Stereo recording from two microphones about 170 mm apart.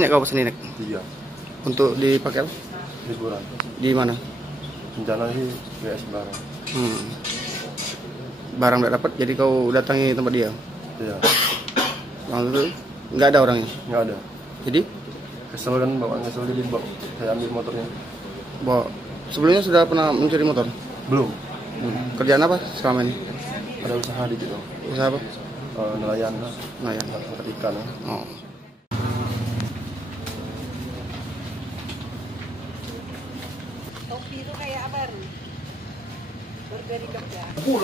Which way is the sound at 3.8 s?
25° right (ahead or behind).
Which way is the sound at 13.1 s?
25° right (ahead or behind).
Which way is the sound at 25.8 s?
15° right (ahead or behind).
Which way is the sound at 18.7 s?
25° right (ahead or behind).